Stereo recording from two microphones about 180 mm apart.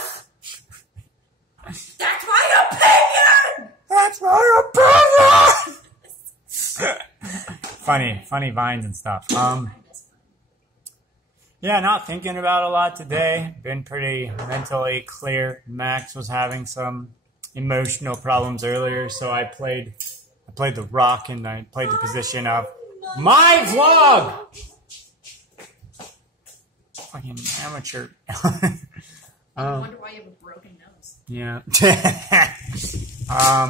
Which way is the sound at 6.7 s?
10° right (ahead or behind).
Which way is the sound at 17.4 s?
15° right (ahead or behind).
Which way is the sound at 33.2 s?
15° right (ahead or behind).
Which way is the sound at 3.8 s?
20° right (ahead or behind).